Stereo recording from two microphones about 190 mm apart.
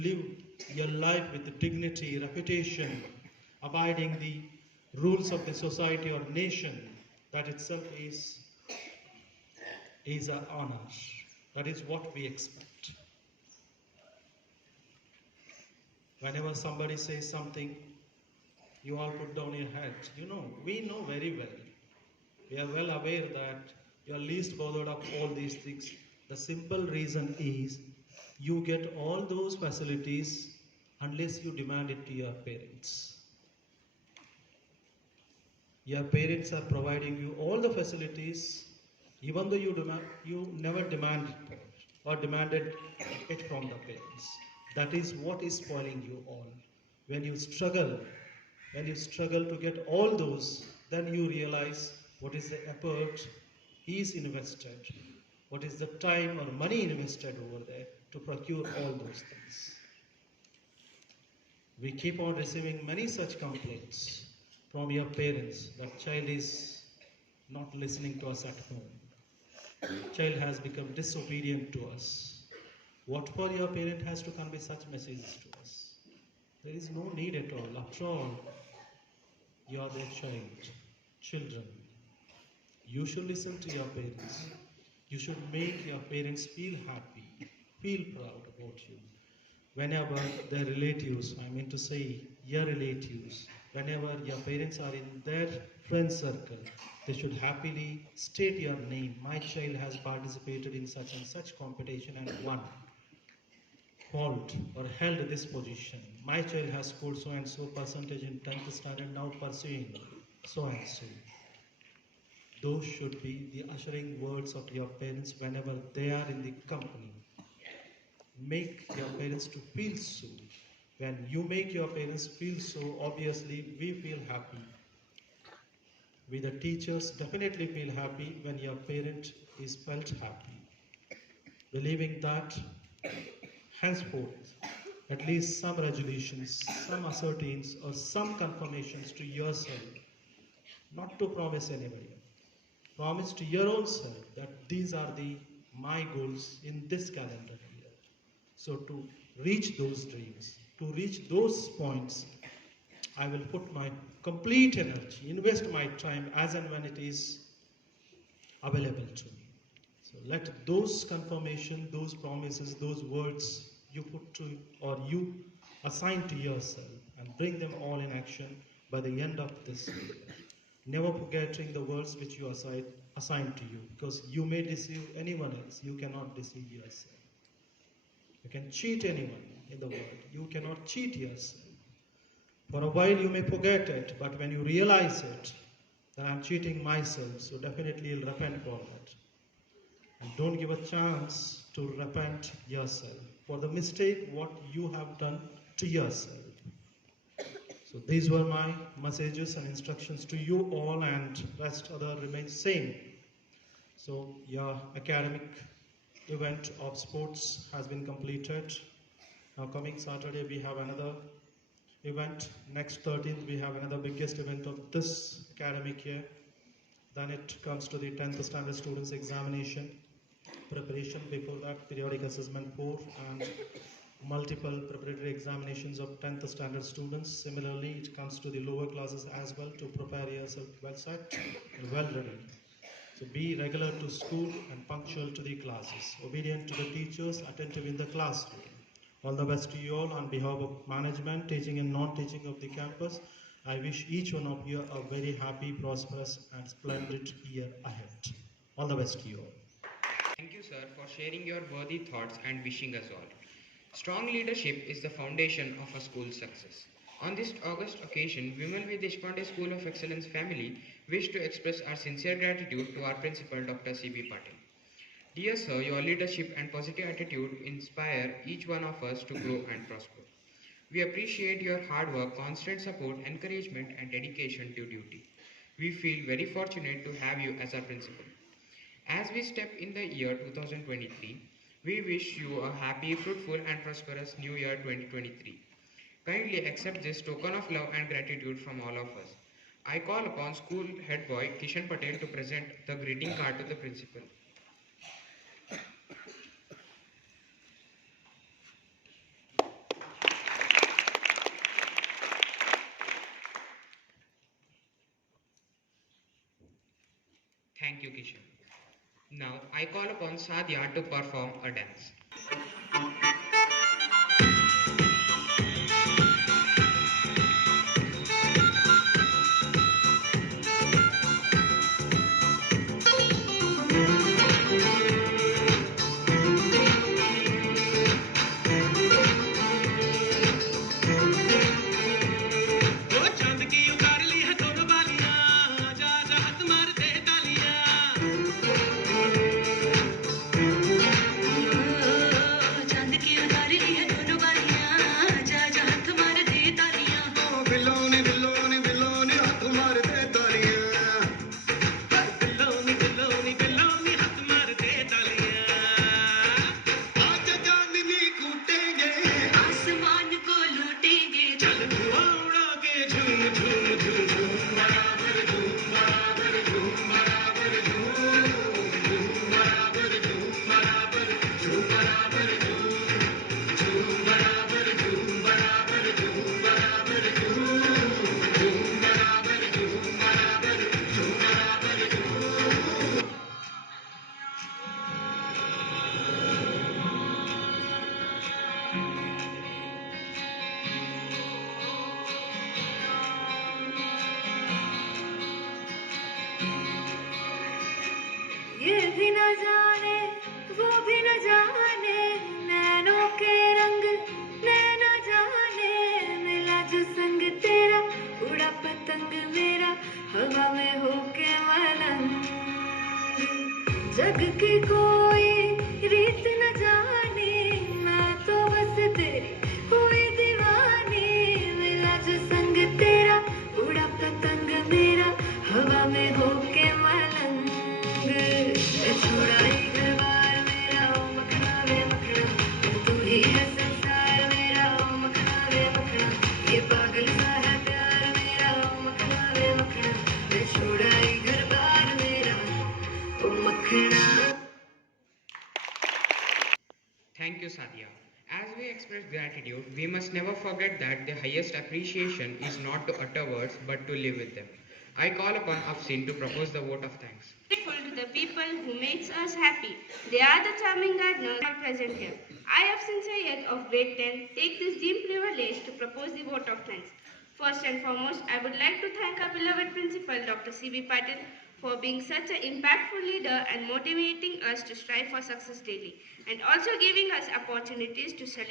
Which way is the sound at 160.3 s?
40° left (ahead or behind).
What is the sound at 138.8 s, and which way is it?
A man's voice, 65° left (ahead or behind).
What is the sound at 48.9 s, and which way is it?
A man's voice, 60° left (ahead or behind).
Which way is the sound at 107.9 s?
55° left (ahead or behind).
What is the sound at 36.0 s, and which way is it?
A man's voice, 60° left (ahead or behind).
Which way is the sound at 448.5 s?
55° left (ahead or behind).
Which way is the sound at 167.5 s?
45° left (ahead or behind).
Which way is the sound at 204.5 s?
40° left (ahead or behind).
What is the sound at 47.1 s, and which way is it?
A man's voice, 60° left (ahead or behind).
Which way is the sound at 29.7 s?
55° left (ahead or behind).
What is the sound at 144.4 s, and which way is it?
Speech, 35° left (ahead or behind).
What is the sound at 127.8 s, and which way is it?
A man's voice, 35° left (ahead or behind).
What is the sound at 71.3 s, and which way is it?
Speech, 45° left (ahead or behind).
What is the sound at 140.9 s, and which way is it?
A man's voice, 40° left (ahead or behind).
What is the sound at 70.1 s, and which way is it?
A man's voice, 60° left (ahead or behind).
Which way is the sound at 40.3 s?
40° left (ahead or behind).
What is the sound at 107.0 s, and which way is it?
Speech, 45° left (ahead or behind).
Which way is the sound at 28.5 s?
40° left (ahead or behind).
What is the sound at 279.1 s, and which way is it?
Speech, 55° left (ahead or behind).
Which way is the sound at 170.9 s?
40° left (ahead or behind).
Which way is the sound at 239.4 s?
40° left (ahead or behind).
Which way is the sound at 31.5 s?
45° left (ahead or behind).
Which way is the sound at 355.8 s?
60° left (ahead or behind).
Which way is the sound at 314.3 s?
65° left (ahead or behind).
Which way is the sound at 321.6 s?
60° left (ahead or behind).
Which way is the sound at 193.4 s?
40° left (ahead or behind).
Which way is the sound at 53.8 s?
60° left (ahead or behind).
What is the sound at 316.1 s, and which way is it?
Music, 65° left (ahead or behind).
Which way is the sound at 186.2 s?
40° left (ahead or behind).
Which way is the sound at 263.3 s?
50° left (ahead or behind).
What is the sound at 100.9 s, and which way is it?
A man's voice, 40° left (ahead or behind).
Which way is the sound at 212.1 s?
40° left (ahead or behind).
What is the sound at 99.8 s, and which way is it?
A man's voice, 65° left (ahead or behind).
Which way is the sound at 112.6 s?
40° left (ahead or behind).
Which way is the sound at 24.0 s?
60° left (ahead or behind).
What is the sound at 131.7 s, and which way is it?
A man's voice, 40° left (ahead or behind).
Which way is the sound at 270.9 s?
50° left (ahead or behind).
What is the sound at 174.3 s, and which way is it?
A man's voice, 40° left (ahead or behind).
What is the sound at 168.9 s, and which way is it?
A man's voice, 40° left (ahead or behind).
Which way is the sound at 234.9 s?
45° left (ahead or behind).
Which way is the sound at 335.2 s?
60° left (ahead or behind).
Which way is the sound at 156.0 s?
40° left (ahead or behind).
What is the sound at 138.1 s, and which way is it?
A man's voice, 40° left (ahead or behind).